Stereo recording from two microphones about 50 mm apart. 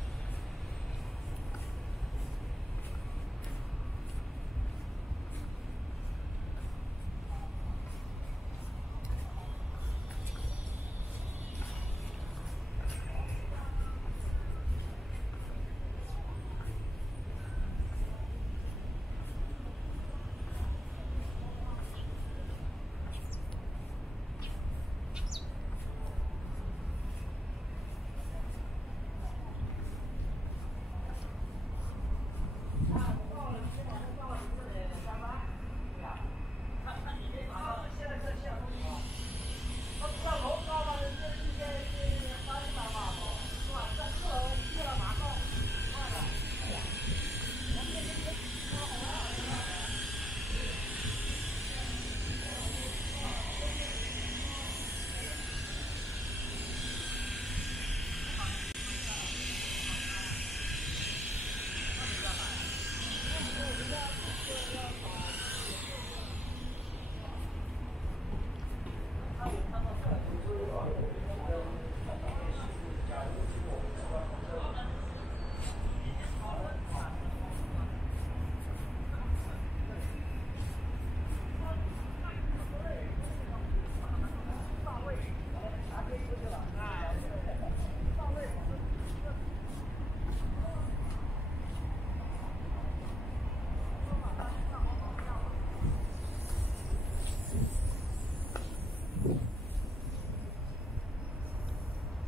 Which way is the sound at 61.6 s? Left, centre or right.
Centre.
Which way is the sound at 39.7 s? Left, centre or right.
Centre.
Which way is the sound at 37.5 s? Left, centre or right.
Centre.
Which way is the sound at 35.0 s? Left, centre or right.
Centre.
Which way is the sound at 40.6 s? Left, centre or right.
Centre.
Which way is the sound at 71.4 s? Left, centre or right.
Centre.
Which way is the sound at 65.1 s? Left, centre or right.
Right.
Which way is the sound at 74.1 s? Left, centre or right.
Centre.